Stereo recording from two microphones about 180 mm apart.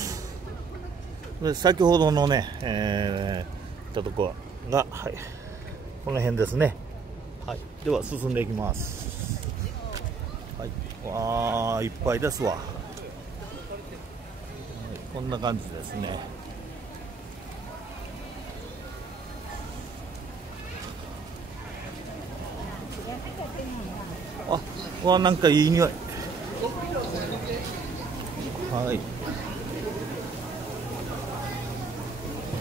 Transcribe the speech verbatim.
で先ほどのね、えー、行ったとこが、はい、この辺ですね。はい、では進んでいきます。はい、わあいっぱいですわ。はい、こんな感じですね。あ、わなんかいい匂い。はい。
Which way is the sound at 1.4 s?
25° right (ahead or behind).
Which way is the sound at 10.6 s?
15° right (ahead or behind).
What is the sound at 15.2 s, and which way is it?
Speech, 25° right (ahead or behind).